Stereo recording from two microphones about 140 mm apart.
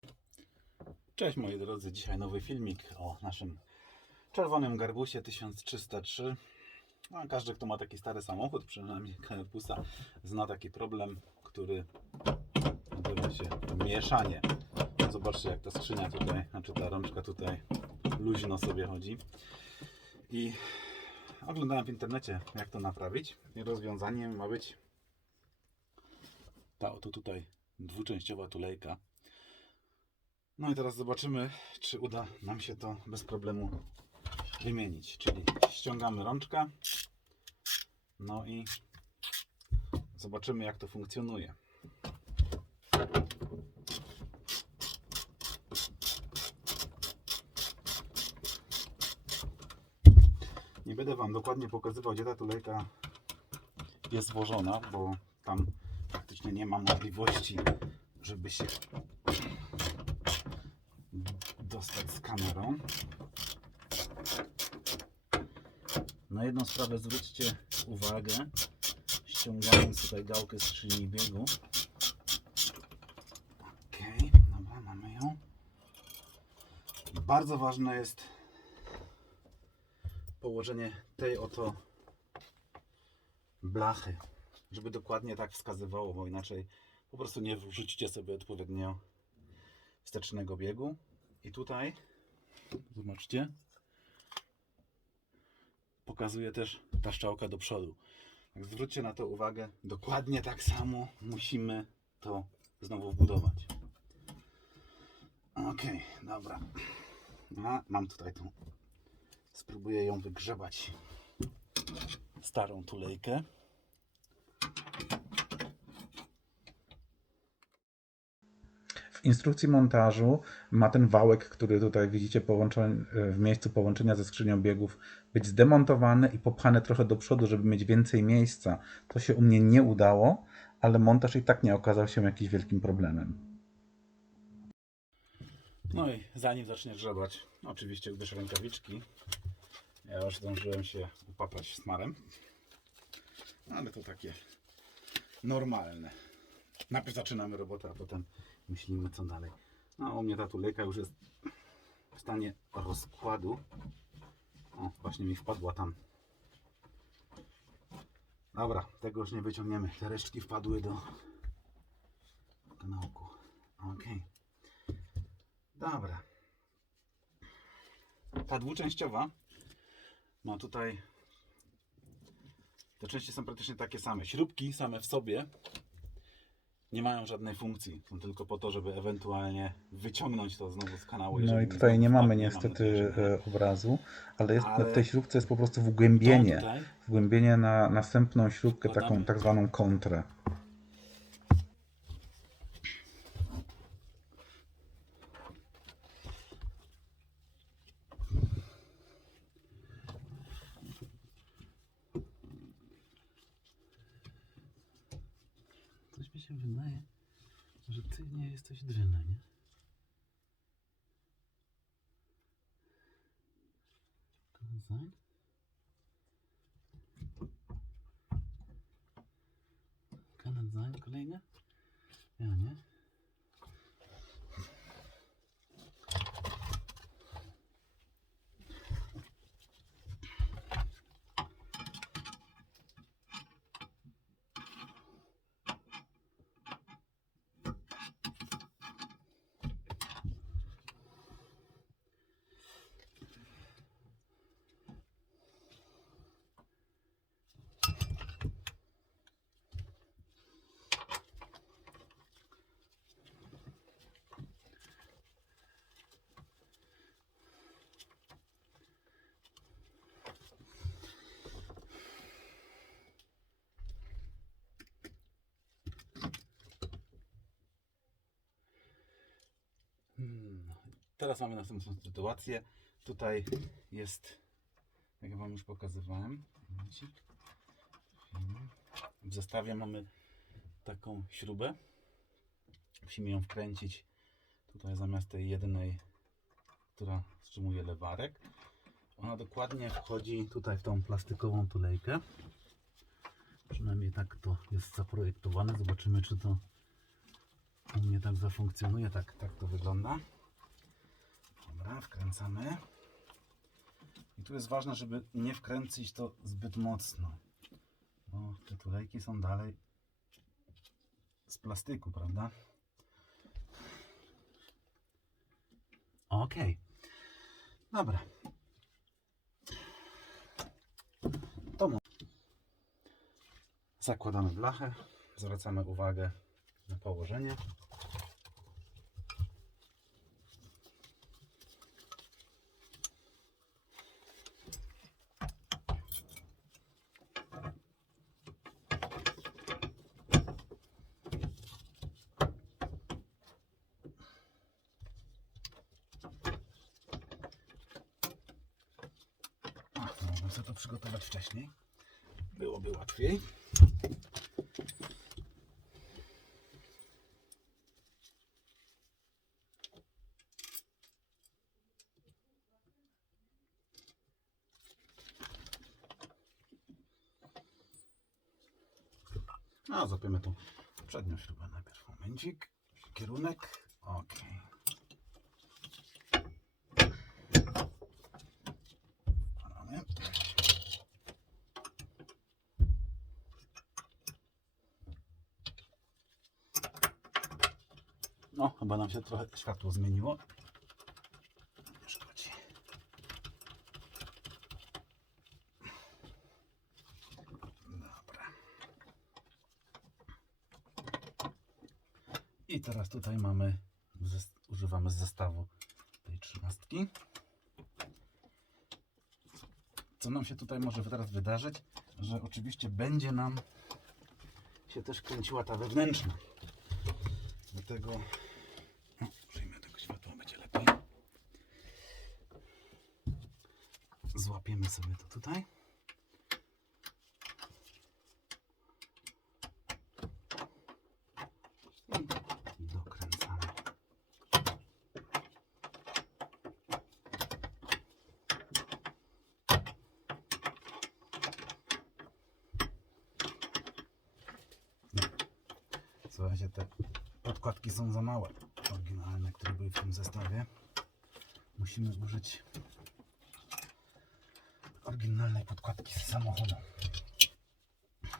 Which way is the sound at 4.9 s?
45° right (ahead or behind).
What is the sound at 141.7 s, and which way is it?
Speech, 65° right (ahead or behind).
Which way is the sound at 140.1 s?
35° right (ahead or behind).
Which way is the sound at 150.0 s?
15° right (ahead or behind).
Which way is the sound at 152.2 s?
20° right (ahead or behind).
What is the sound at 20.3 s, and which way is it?
Speech, 35° right (ahead or behind).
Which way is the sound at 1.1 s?
70° right (ahead or behind).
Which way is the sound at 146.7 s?
90° right.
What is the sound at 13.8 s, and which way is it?
Speech, 35° right (ahead or behind).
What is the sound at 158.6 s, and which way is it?
A man's voice, 25° right (ahead or behind).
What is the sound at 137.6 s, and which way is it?
Speech, 55° right (ahead or behind).